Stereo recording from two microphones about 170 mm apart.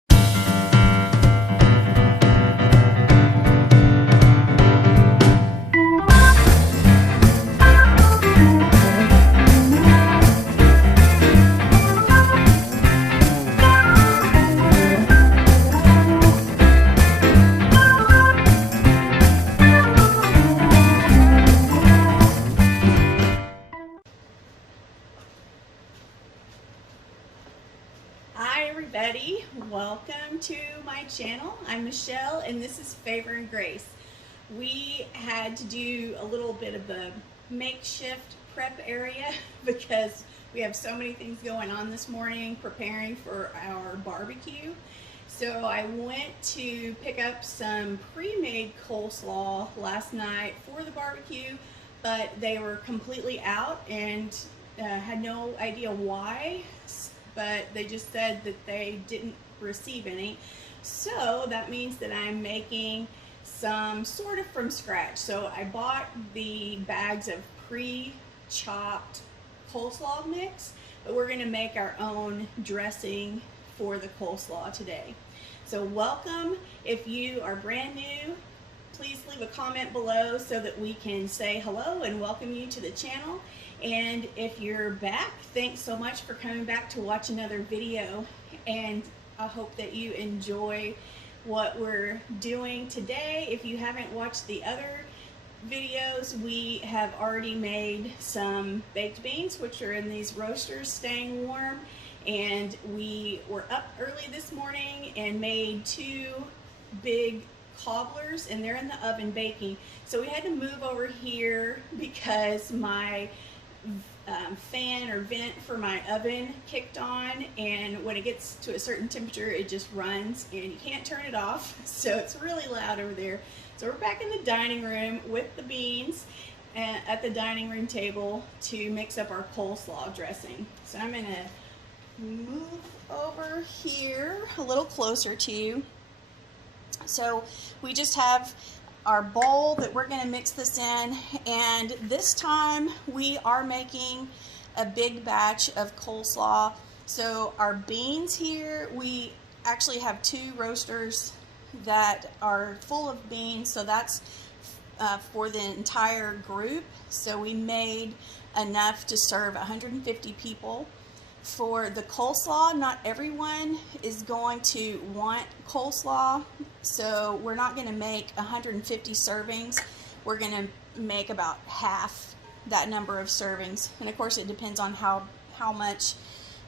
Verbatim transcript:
Everybody, welcome to my channel. I'm Michelle and this is Favor and Grace. We had to do a little bit of a makeshift prep area because we have so many things going on this morning preparing for our barbecue. So I went to pick up some pre-made coleslaw last night for the barbecue, but they were completely out and uh, had no idea why. But they just said that they didn't receive any. So that means that I'm making some sort of from scratch. So I bought the bags of pre-chopped coleslaw mix, but we're gonna make our own dressing for the coleslaw today. So welcome. If you are brand new, please leave a comment below so that we can say hello and welcome you to the channel. And if you're back, thanks so much for coming back to watch another video. And I hope that you enjoy what we're doing today. If you haven't watched the other videos, we have already made some baked beans, which are in these roasters staying warm. And we were up early this morning and made two big cobblers, and they're in the oven baking. So we had to move over here because my um, fan or vent for my oven kicked on, and when it gets to a certain temperature it just runs and you can't turn it off, so it's really loud over there. So we're back in the dining room with the beans and at the dining room table to mix up our coleslaw dressing. So I'm gonna move over here a little closer to you. So we just have our bowl that we're going to mix this in, and this time we are making a big batch of coleslaw. So our beans here, we actually have two roasters that are full of beans, so that's uh, for the entire group. So we made enough to serve one hundred fifty people. For the coleslaw, not everyone is going to want coleslaw, so we're not going to make one hundred fifty servings. We're going to make about half that number of servings, and of course it depends on how how much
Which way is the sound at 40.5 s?
5° left (ahead or behind).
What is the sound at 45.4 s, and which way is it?
A woman's voice, 5° left (ahead or behind).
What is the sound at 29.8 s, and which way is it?
A woman's voice, 10° left (ahead or behind).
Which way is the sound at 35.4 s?
5° left (ahead or behind).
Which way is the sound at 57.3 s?
5° left (ahead or behind).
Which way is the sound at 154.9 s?
30° left (ahead or behind).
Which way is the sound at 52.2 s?
10° left (ahead or behind).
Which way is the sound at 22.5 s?
Centre (ahead or behind).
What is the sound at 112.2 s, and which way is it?
A woman's voice, 10° left (ahead or behind).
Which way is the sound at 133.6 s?
25° left (ahead or behind).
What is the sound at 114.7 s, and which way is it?
A woman's voice, 10° left (ahead or behind).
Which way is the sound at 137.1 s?
30° left (ahead or behind).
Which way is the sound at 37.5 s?
Centre (ahead or behind).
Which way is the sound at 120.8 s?
5° left (ahead or behind).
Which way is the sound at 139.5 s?
25° left (ahead or behind).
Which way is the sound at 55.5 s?
5° left (ahead or behind).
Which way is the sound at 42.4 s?
5° left (ahead or behind).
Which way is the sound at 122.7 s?
10° left (ahead or behind).